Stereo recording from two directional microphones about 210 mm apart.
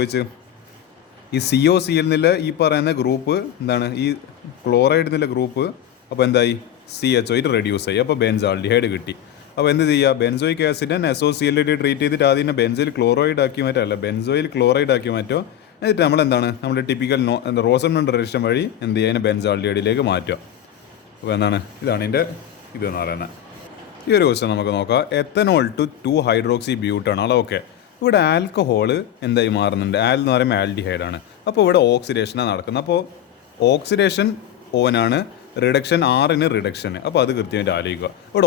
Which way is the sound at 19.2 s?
55° left (ahead or behind).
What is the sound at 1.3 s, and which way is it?
Speech, 50° left (ahead or behind).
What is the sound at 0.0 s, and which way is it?
Speech, 50° left (ahead or behind).